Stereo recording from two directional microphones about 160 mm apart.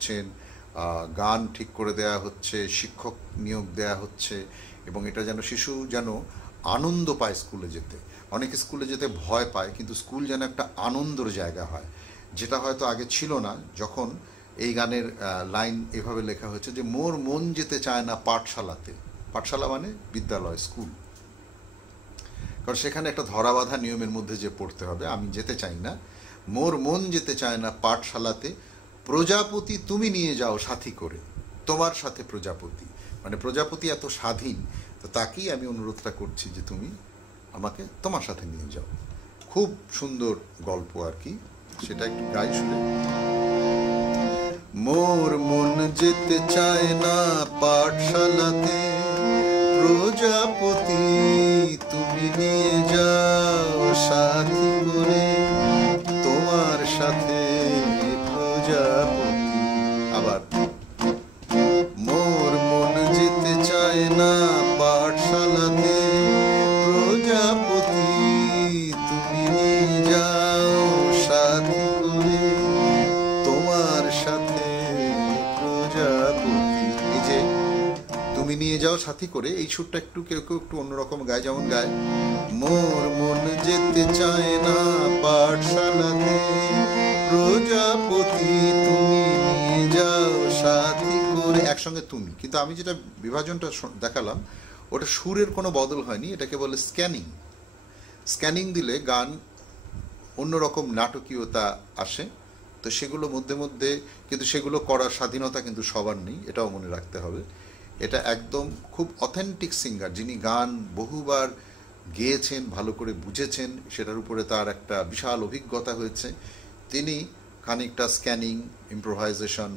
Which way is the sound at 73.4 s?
5° left (ahead or behind).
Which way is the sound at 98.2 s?
5° left (ahead or behind).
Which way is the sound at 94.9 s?
5° left (ahead or behind).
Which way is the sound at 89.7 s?
5° left (ahead or behind).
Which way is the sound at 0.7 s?
10° left (ahead or behind).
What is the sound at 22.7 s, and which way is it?
A man's voice, 10° left (ahead or behind).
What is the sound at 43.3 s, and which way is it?
Music, 25° right (ahead or behind).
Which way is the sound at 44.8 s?
5° left (ahead or behind).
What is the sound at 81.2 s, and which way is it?
Music, centre (ahead or behind).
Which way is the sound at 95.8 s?
5° left (ahead or behind).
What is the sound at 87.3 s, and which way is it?
Music, 5° left (ahead or behind).